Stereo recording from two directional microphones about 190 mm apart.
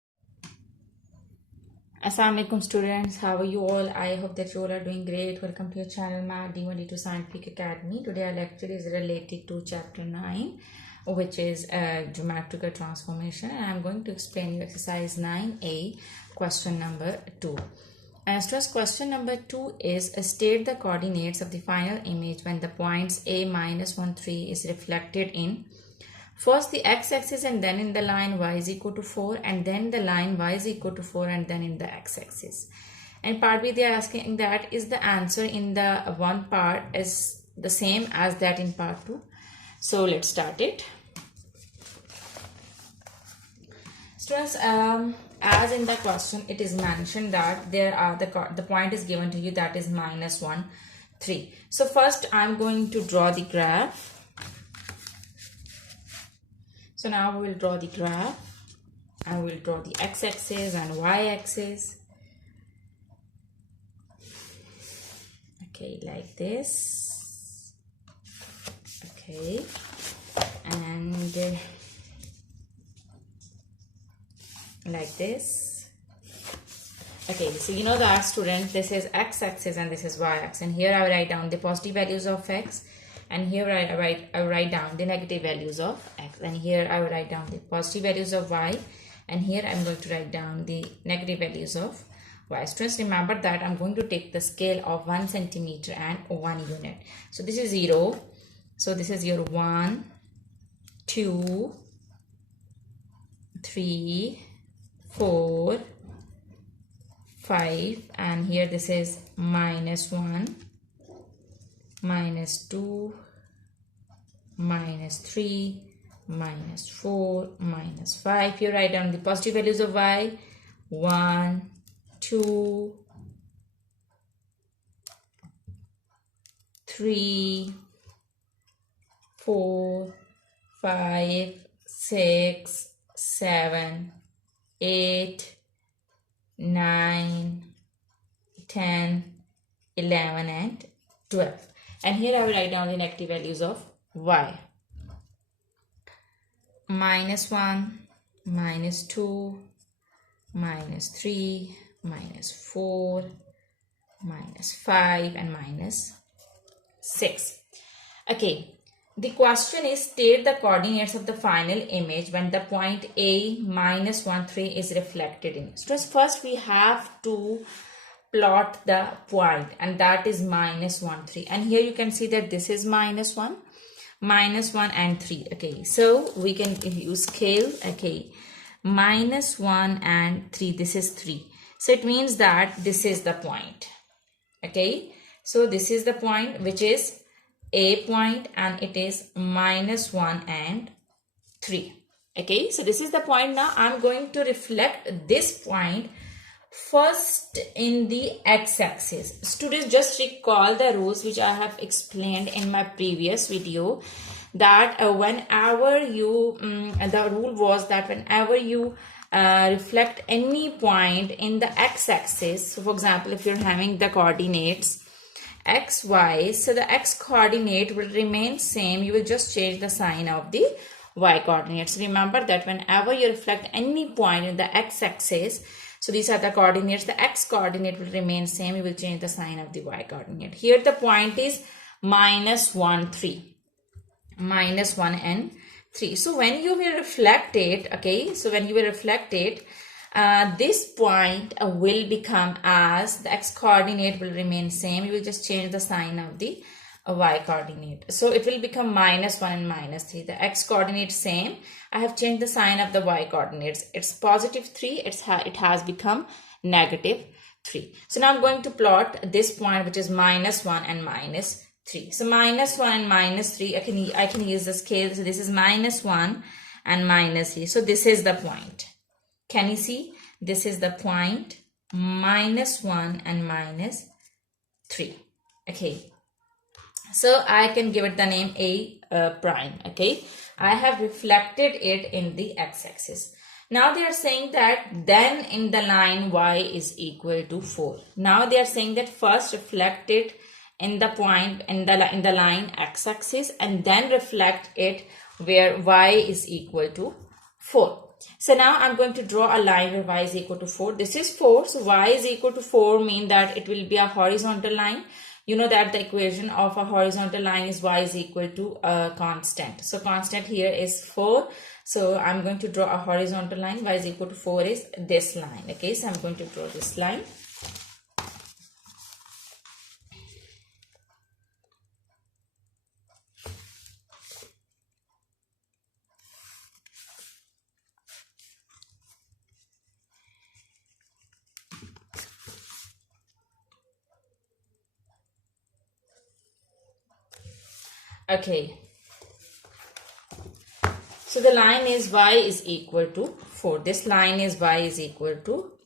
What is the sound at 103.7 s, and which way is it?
A woman's voice, 55° left (ahead or behind).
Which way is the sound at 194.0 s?
50° left (ahead or behind).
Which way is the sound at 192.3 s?
35° left (ahead or behind).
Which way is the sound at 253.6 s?
45° left (ahead or behind).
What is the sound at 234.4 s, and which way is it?
A woman's voice, 50° left (ahead or behind).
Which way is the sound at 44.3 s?
45° left (ahead or behind).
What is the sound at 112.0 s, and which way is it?
Speech, 55° left (ahead or behind).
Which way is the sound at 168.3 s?
50° left (ahead or behind).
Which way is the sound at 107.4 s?
55° left (ahead or behind).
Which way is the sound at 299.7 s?
40° left (ahead or behind).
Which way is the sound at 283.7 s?
45° left (ahead or behind).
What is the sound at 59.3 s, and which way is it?
A woman's voice, 40° left (ahead or behind).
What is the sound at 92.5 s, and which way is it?
A woman's voice, 50° left (ahead or behind).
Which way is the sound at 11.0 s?
50° left (ahead or behind).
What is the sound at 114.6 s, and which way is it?
A woman's voice, 55° left (ahead or behind).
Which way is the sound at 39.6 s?
35° left (ahead or behind).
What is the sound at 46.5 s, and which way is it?
Speech, 45° left (ahead or behind).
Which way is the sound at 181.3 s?
55° left (ahead or behind).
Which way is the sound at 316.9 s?
35° left (ahead or behind).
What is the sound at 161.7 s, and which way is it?
A woman's voice, 45° left (ahead or behind).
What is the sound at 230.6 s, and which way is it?
A woman's voice, 50° left (ahead or behind).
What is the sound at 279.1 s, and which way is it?
A woman's voice, 40° left (ahead or behind).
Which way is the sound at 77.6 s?
35° left (ahead or behind).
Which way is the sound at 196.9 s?
55° left (ahead or behind).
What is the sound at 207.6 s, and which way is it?
A woman's voice, 45° left (ahead or behind).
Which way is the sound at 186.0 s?
50° left (ahead or behind).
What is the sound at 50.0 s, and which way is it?
Speech, 50° left (ahead or behind).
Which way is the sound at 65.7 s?
40° left (ahead or behind).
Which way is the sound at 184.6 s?
50° left (ahead or behind).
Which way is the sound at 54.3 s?
10° left (ahead or behind).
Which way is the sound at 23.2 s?
50° left (ahead or behind).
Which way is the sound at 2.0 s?
40° left (ahead or behind).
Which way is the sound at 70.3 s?
25° left (ahead or behind).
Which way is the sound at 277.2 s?
50° left (ahead or behind).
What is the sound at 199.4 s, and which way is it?
A woman's voice, 45° left (ahead or behind).